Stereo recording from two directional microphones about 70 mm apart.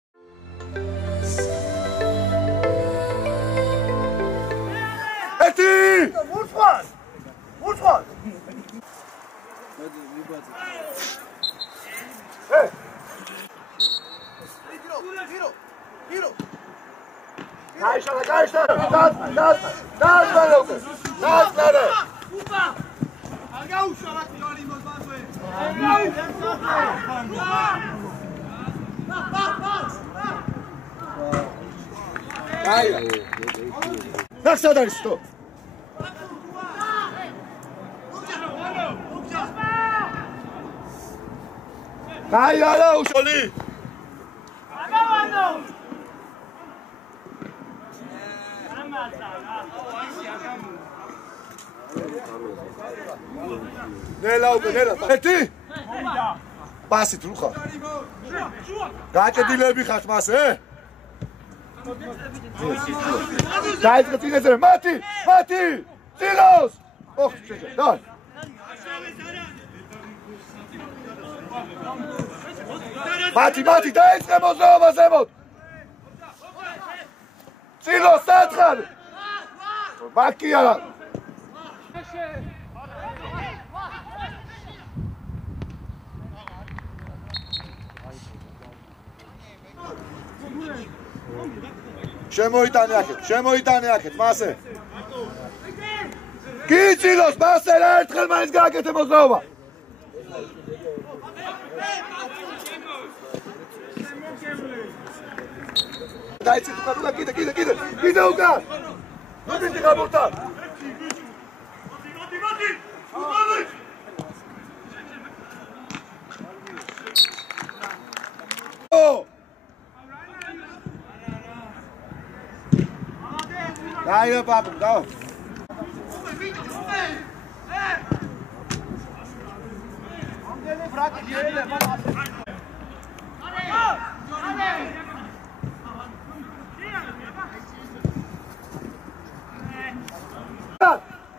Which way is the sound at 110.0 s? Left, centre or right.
Centre.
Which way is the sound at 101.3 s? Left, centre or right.
Centre.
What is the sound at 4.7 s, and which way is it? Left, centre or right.
Music, centre.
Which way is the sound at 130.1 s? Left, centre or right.
Centre.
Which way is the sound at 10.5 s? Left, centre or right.
Centre.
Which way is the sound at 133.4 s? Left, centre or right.
Centre.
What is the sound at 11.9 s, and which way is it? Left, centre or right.
Dog, centre.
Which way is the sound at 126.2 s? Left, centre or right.
Centre.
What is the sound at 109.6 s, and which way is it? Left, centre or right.
A man's voice, centre.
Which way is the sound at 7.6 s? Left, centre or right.
Centre.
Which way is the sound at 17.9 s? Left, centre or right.
Centre.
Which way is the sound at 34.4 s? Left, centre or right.
Centre.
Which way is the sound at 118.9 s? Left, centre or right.
Centre.